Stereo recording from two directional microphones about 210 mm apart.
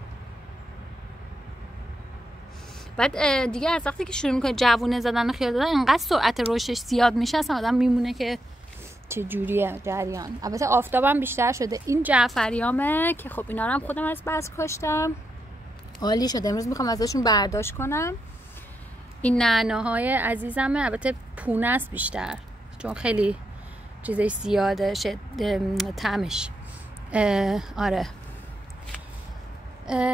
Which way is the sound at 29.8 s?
5° right (ahead or behind).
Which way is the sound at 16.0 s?
20° left (ahead or behind).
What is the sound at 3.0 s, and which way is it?
A woman's voice, 5° left (ahead or behind).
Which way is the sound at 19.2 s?
5° left (ahead or behind).